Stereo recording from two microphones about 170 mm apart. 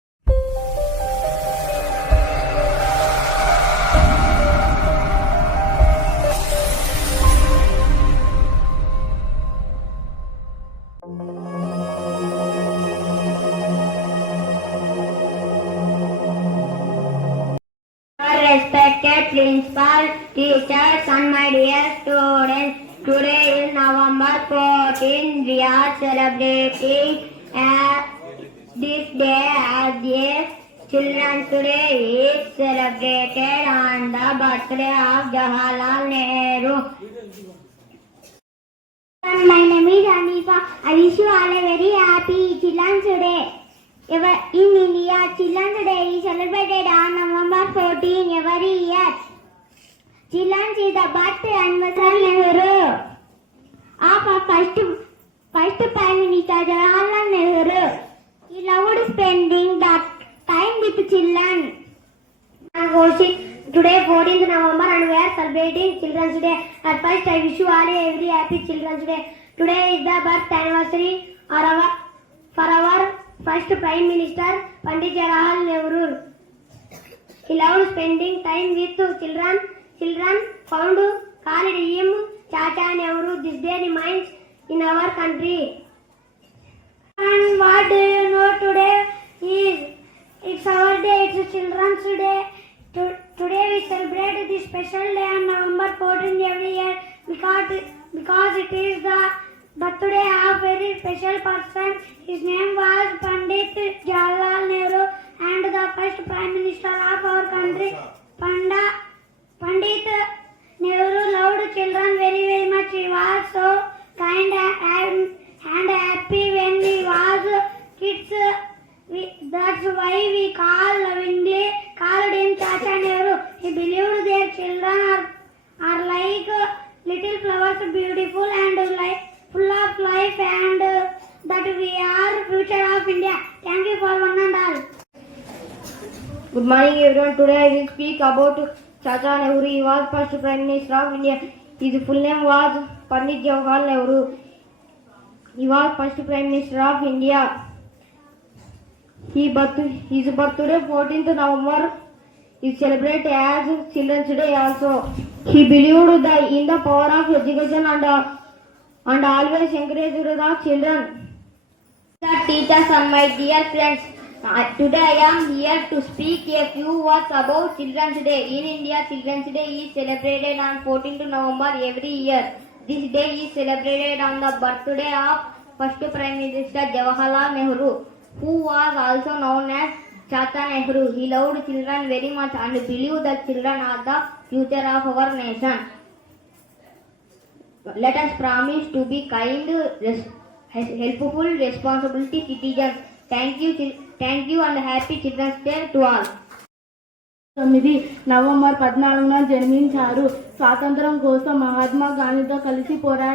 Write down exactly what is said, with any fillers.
Respected principal, teachers and my dear students, today is November fourteenth. We are celebrating uh, this day as a Children's Day is celebrated on the birthday of Jawaharlal Nehru. My name is Anifa. I wish you all a very happy Children's Day. In India, Children's Day is celebrated on November fourteenth every year. Children's is the birthday anniversary of our first, first Prime Minister Jawaharlal Nehru. He loved spending that time with children. Today, fourteenth November, and we are celebrating Children's Day. At first, I wish you all a very happy Children's Day. Today is the birth anniversary for our, for our first Prime Minister Pandit Jawaharlal Nehru. He loved spending time with children. Children found called him Chacha Nehru. This day remains in our country. And what do you know today is? It's our day. It's Children's Day. Today we celebrate this special day on November fourteenth every year because it, because it is the birthday of a very special person. His name was Pandit Jawaharlal Nehru and the first Prime Minister of our country. Panda, Pandit Nehru loved children very very much. He was so kind and, and happy when we was kids. We, that's why we call lovingly called him Chacha Nehru. He believed their children are, are like little flowers, beautiful and like full of life, and uh, that we are future of India. Thank you for one and all. Good morning everyone. Today I will speak about Chacha Nehru. He was first Prime Minister of India. His full name was Pandit Jawaharlal Nehru. He was first Prime Minister of India. He birth, his birthday fourteenth November is celebrated as Children's Day also. He believed the, in the power of education and uh, and always encouraged the children. The teachers and my dear friends, uh, today I am here to speak a few words about Children's Day. In India, Children's Day is celebrated on fourteenth November every year. This day is celebrated on the birthday of first Prime Minister Jawaharlal Nehru, who was also known as Chacha Nehru. He loved children very much and believed that children are the future of our nation. Let us promise to be kind, res helpful, responsible citizens. Thank you, thank you and happy Children's Day to all. తొమ్మిది November పద్నాలుగున జన్మించారు. స్వాతంత్రం కోసం మహాత్మా గాంధీతో కలిసి పోరాడారు.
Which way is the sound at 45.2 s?
35° right (ahead or behind).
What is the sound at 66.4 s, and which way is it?
A child's voice, 35° right (ahead or behind).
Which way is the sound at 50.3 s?
35° right (ahead or behind).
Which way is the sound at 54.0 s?
35° right (ahead or behind).